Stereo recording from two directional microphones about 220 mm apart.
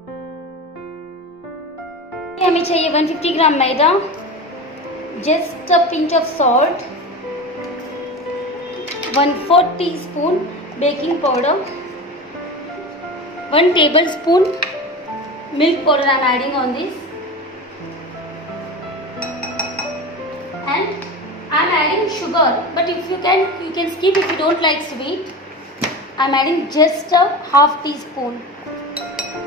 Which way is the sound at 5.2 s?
30° left (ahead or behind).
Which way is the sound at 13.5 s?
25° left (ahead or behind).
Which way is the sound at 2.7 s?
30° left (ahead or behind).